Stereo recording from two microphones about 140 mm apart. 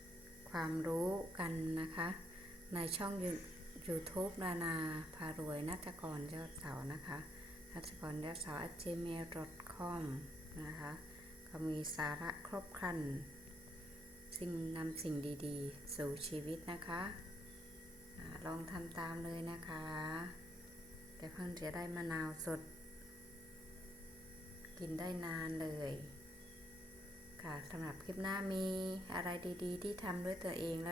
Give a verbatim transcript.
ความรู้กันนะคะในช่อง YouTube นานาพารวยนัทกรยอดเสานะคะนัทกรยอดเสา แอท จีเมล ดอท คอม นะคะก็มีสาระครบครันสิ่งนำสิ่งดีๆสู่ชีวิตนะคะลองทำตามเลยนะคะแต่เพิ่งจะได้มะนาวสดกินได้นานเลยค่ะสำหรับคลิปหน้ามีอะไรดีๆที่ทำด้วยตัวเอง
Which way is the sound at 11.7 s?
35° right (ahead or behind).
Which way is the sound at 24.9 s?
30° right (ahead or behind).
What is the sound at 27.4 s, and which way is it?
Speech, 20° right (ahead or behind).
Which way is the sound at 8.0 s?
35° right (ahead or behind).